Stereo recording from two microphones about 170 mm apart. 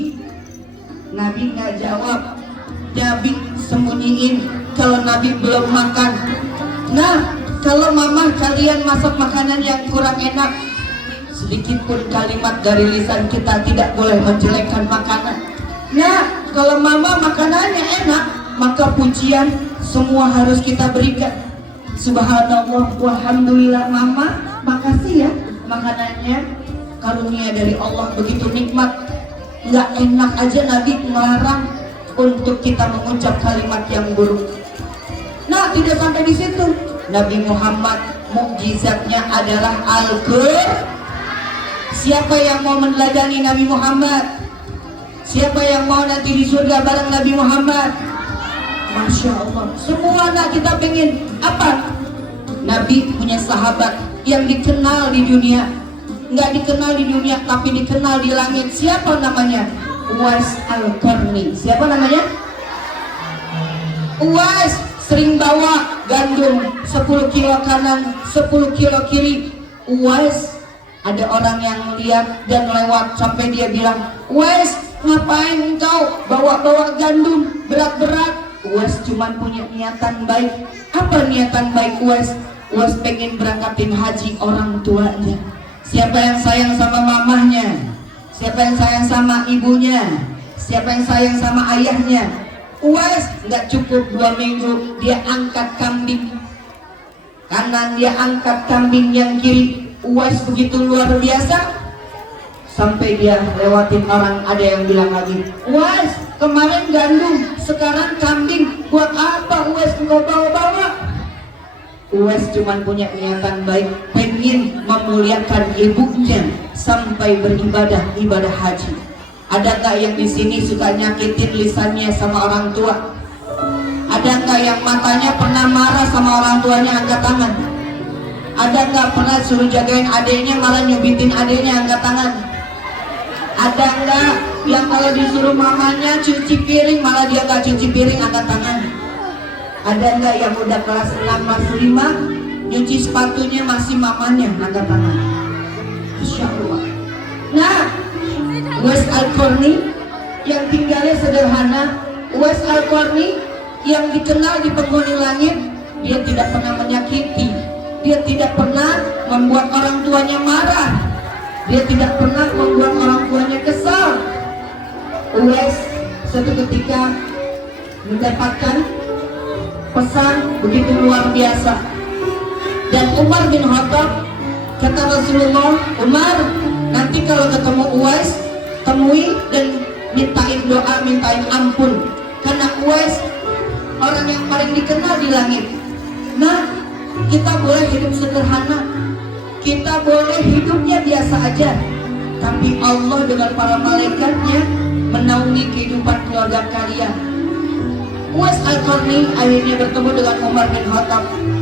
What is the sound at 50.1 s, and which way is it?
A woman's voice, 30° right (ahead or behind).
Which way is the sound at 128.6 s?
30° right (ahead or behind).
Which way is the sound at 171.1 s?
30° right (ahead or behind).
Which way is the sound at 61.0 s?
30° right (ahead or behind).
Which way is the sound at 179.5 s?
30° right (ahead or behind).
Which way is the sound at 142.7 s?
30° right (ahead or behind).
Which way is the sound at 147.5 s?
30° right (ahead or behind).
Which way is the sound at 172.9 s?
30° right (ahead or behind).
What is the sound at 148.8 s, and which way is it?
A woman's voice, 30° right (ahead or behind).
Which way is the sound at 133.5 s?
30° right (ahead or behind).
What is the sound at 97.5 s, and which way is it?
Speech, 30° right (ahead or behind).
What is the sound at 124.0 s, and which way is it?
Speech, 30° right (ahead or behind).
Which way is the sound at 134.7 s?
30° right (ahead or behind).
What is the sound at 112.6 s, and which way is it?
A man's voice, 30° right (ahead or behind).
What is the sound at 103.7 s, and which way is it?
Speech, 30° right (ahead or behind).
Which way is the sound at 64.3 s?
30° right (ahead or behind).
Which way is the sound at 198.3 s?
30° right (ahead or behind).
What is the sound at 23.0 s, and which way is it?
Speech, 30° right (ahead or behind).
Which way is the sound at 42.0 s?
30° right (ahead or behind).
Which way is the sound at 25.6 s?
30° right (ahead or behind).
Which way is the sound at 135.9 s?
30° right (ahead or behind).